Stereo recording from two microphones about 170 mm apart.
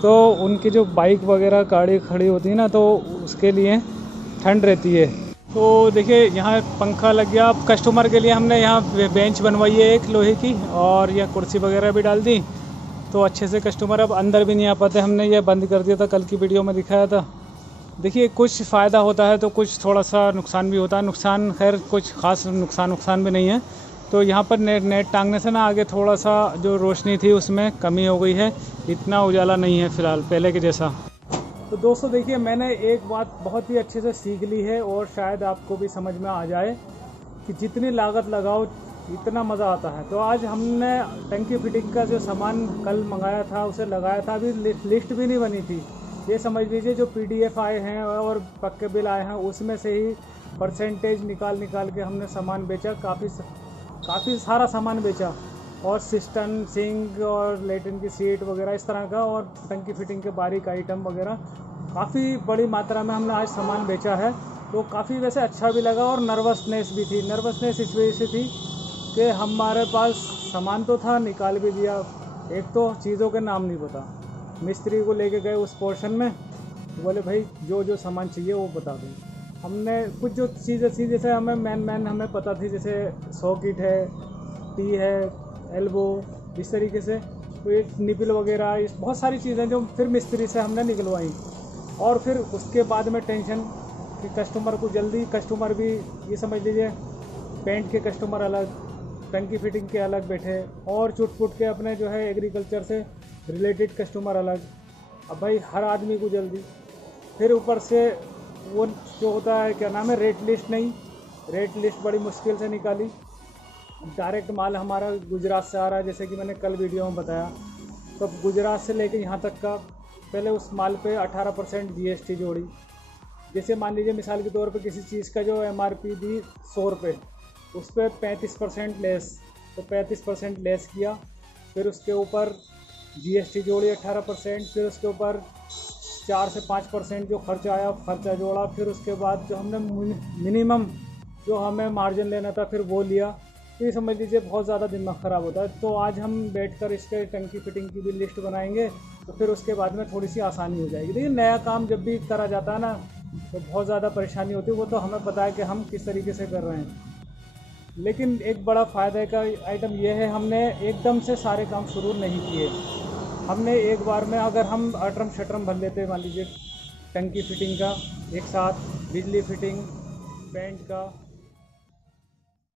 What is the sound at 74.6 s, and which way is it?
Speech, 15° left (ahead or behind).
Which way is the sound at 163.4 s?
15° left (ahead or behind).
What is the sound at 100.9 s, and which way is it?
Speech, 20° left (ahead or behind).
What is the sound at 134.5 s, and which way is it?
Speech, 15° left (ahead or behind).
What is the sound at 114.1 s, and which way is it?
Speech, 15° left (ahead or behind).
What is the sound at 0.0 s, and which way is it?
Speech, 10° left (ahead or behind).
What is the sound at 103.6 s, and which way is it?
Speech, 20° left (ahead or behind).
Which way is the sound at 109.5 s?
10° left (ahead or behind).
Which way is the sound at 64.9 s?
15° left (ahead or behind).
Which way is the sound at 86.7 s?
20° left (ahead or behind).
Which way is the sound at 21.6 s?
10° left (ahead or behind).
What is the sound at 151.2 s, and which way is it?
Speech, 20° left (ahead or behind).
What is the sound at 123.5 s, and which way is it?
Speech, 15° left (ahead or behind).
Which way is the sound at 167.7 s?
5° left (ahead or behind).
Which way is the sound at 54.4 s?
15° left (ahead or behind).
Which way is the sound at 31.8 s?
15° left (ahead or behind).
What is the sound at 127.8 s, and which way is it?
Speech, 15° left (ahead or behind).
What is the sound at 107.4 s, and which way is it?
Speech, 20° left (ahead or behind).